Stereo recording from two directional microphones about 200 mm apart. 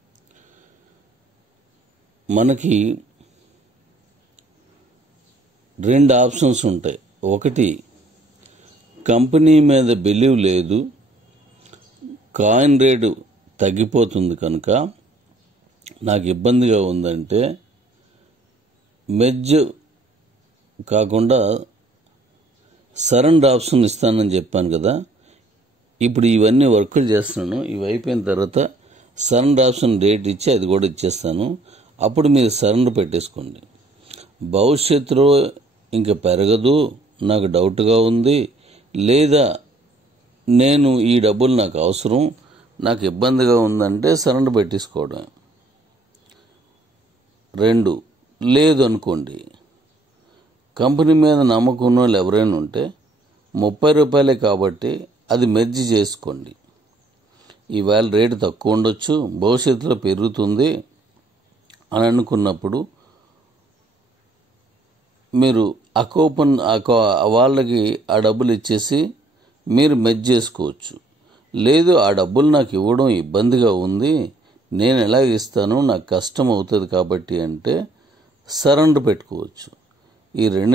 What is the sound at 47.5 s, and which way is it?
Speech, 20° right (ahead or behind).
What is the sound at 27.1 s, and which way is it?
Speech, 5° right (ahead or behind).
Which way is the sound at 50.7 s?
20° right (ahead or behind).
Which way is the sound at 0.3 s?
40° right (ahead or behind).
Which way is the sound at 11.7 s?
35° right (ahead or behind).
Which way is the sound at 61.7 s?
20° right (ahead or behind).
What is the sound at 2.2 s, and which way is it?
Speech, 35° right (ahead or behind).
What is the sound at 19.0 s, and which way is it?
Speech, 35° right (ahead or behind).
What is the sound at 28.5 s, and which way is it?
Speech, 35° right (ahead or behind).